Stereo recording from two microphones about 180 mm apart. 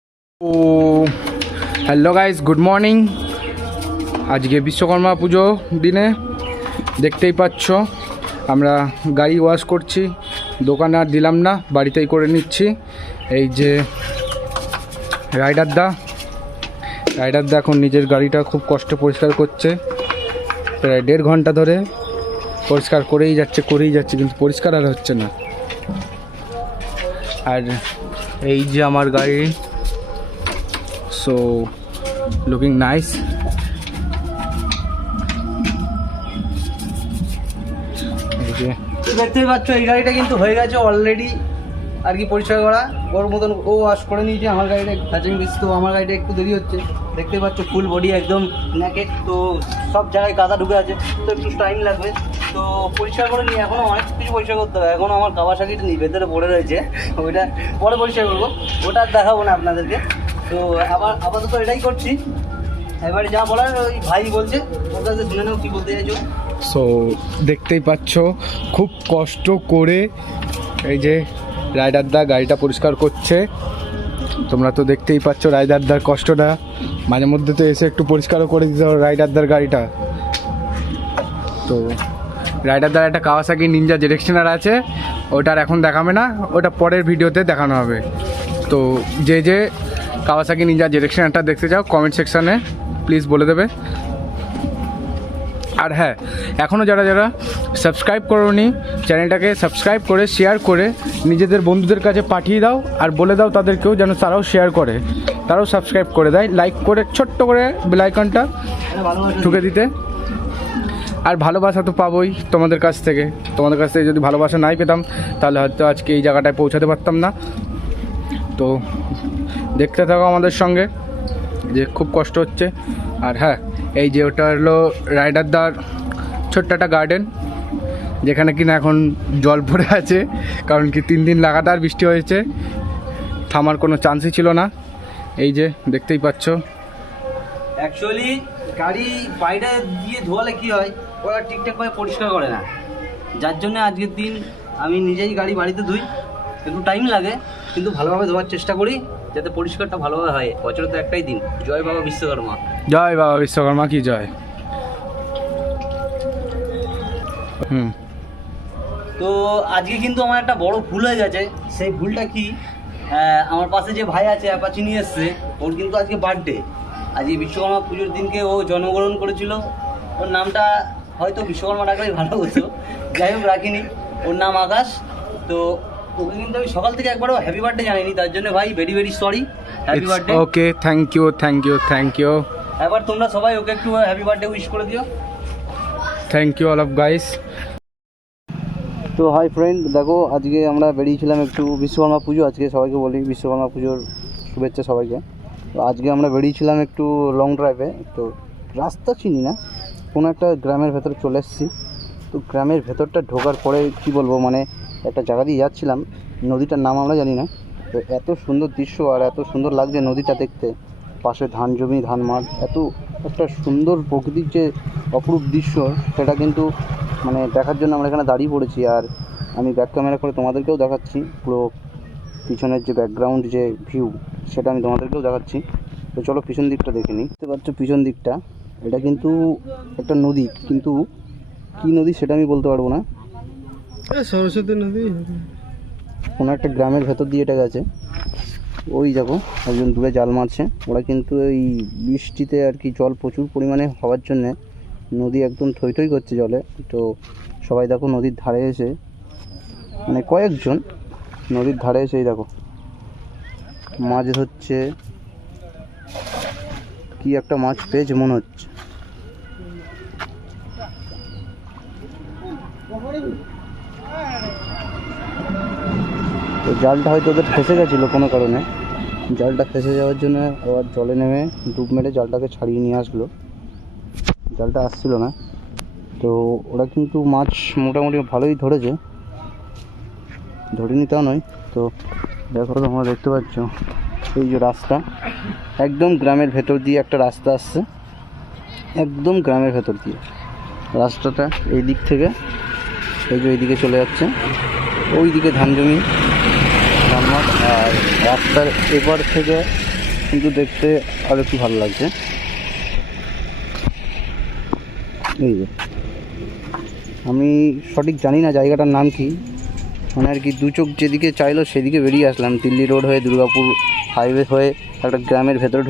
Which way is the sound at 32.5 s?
10° right (ahead or behind).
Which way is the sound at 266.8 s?
15° right (ahead or behind).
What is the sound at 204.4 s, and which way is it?
Speech, 15° right (ahead or behind).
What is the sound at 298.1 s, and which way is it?
Speech, 75° right (ahead or behind).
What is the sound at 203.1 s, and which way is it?
Speech, 15° right (ahead or behind).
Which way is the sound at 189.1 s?
5° right (ahead or behind).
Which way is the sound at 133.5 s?
5° left (ahead or behind).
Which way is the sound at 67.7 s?
40° right (ahead or behind).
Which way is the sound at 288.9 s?
5° right (ahead or behind).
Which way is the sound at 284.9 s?
Centre (ahead or behind).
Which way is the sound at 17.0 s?
5° left (ahead or behind).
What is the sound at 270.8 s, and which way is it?
Speech, 25° right (ahead or behind).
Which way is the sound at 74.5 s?
10° right (ahead or behind).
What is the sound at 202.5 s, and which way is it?
Speech, 15° right (ahead or behind).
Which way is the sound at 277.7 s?
10° right (ahead or behind).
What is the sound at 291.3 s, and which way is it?
Speech, 20° right (ahead or behind).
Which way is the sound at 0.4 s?
Centre (ahead or behind).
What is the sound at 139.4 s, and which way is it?
A man's voice, centre (ahead or behind).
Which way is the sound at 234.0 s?
80° right.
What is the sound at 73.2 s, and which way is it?
Speech, 15° right (ahead or behind).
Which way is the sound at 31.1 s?
Centre (ahead or behind).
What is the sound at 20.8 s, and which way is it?
Speech, 5° left (ahead or behind).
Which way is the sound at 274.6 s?
15° right (ahead or behind).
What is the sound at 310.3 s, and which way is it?
Speech, centre (ahead or behind).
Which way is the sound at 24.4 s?
30° right (ahead or behind).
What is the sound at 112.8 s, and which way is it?
Speech, centre (ahead or behind).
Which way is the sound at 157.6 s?
5° right (ahead or behind).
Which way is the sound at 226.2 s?
10° right (ahead or behind).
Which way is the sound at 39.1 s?
10° left (ahead or behind).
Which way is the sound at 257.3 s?
15° right (ahead or behind).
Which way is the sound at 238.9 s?
20° right (ahead or behind).